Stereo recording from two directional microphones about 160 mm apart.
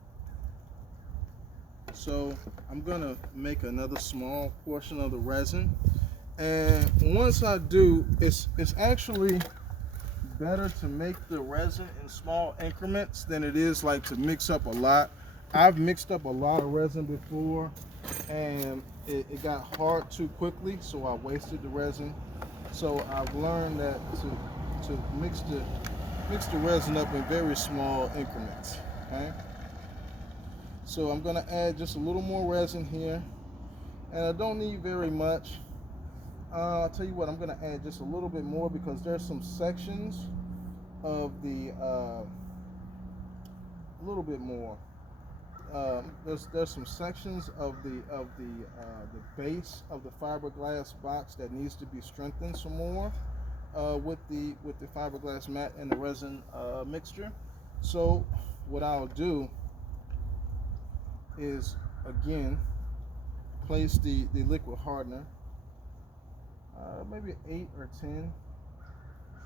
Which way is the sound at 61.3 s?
40° right (ahead or behind).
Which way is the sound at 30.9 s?
45° right (ahead or behind).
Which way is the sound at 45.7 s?
40° right (ahead or behind).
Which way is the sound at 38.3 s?
25° right (ahead or behind).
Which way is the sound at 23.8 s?
20° right (ahead or behind).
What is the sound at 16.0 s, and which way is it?
Speech, 65° right (ahead or behind).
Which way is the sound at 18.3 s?
40° right (ahead or behind).